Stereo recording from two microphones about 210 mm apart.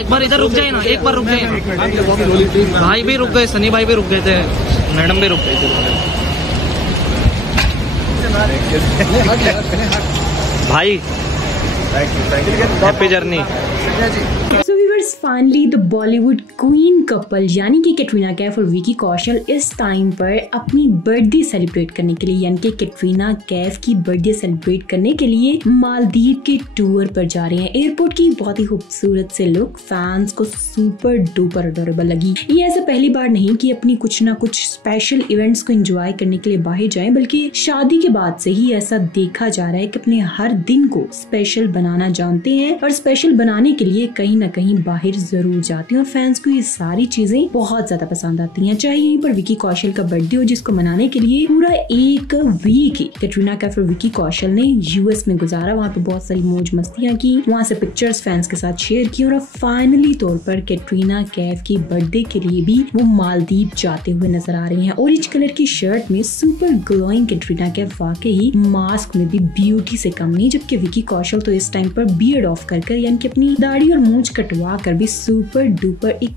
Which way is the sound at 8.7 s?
Centre (ahead or behind).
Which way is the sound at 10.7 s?
Centre (ahead or behind).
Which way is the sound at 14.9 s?
55° left (ahead or behind).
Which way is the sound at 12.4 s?
Centre (ahead or behind).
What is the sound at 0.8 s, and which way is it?
Speech, centre (ahead or behind).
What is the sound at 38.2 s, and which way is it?
Speech, 50° left (ahead or behind).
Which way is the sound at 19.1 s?
50° left (ahead or behind).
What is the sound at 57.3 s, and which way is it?
Speech, 50° left (ahead or behind).